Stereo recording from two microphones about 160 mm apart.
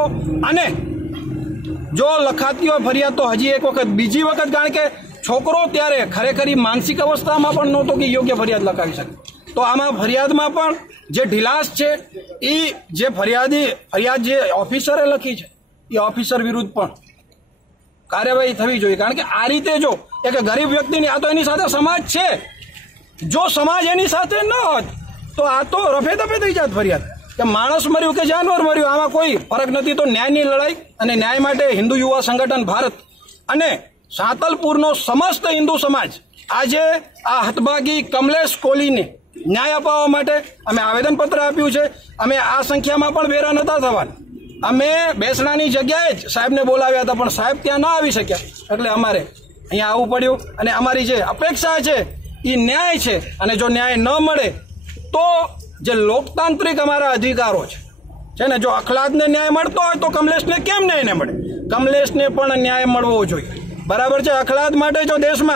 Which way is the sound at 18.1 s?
30° left (ahead or behind).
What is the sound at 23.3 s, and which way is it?
A man's voice, 35° left (ahead or behind).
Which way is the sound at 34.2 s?
30° left (ahead or behind).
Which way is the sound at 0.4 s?
30° left (ahead or behind).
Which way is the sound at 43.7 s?
30° left (ahead or behind).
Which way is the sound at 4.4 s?
35° left (ahead or behind).